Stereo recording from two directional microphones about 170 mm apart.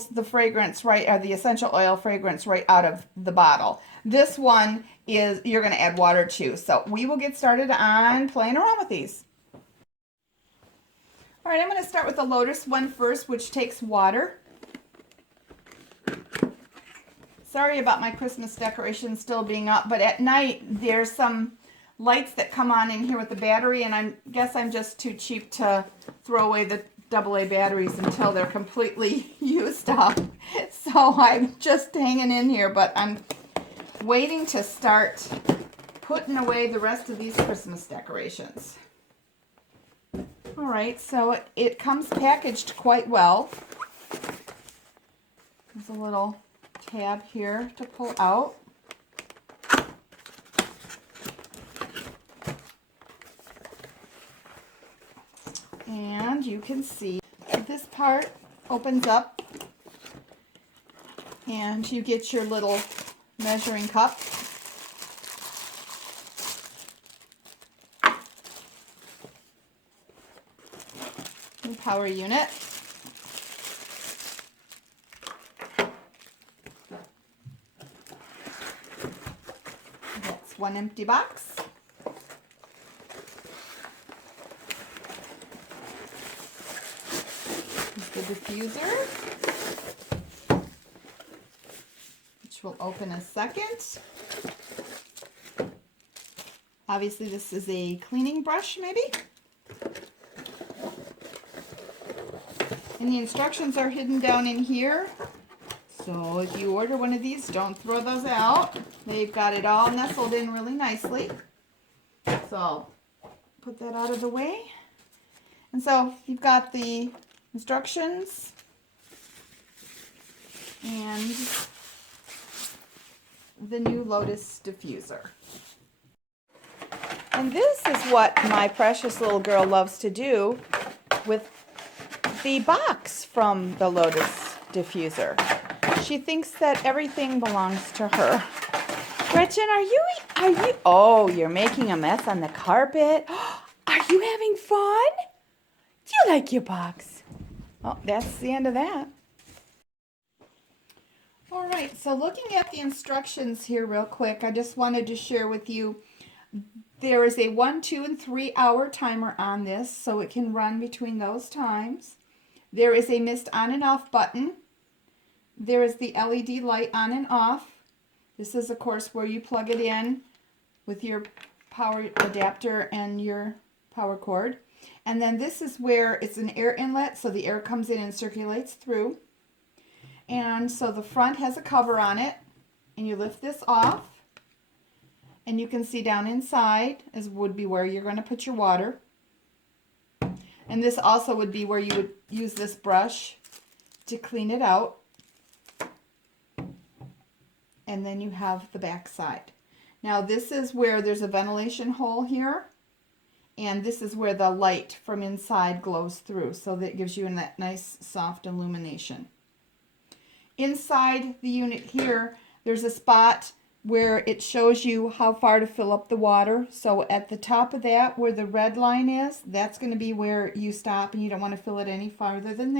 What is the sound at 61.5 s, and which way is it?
Speech, 35° left (ahead or behind).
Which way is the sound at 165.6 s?
45° left (ahead or behind).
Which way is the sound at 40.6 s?
35° left (ahead or behind).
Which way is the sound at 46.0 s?
35° left (ahead or behind).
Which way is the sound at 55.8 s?
40° left (ahead or behind).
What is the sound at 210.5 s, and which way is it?
A woman's voice, 40° left (ahead or behind).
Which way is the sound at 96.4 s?
35° left (ahead or behind).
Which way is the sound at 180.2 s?
45° left (ahead or behind).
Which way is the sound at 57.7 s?
45° left (ahead or behind).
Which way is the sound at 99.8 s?
20° left (ahead or behind).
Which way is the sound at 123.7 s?
35° left (ahead or behind).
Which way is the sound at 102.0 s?
25° left (ahead or behind).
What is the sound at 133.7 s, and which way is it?
Speech, centre (ahead or behind).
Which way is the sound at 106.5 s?
30° left (ahead or behind).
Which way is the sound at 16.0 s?
10° left (ahead or behind).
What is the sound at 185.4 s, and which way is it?
Speech, 40° left (ahead or behind).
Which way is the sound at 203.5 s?
40° left (ahead or behind).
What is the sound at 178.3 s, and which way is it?
Speech, 45° left (ahead or behind).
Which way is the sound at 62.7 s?
20° left (ahead or behind).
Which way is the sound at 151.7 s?
50° left (ahead or behind).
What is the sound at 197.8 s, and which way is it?
A woman's voice, 40° left (ahead or behind).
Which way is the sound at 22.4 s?
35° left (ahead or behind).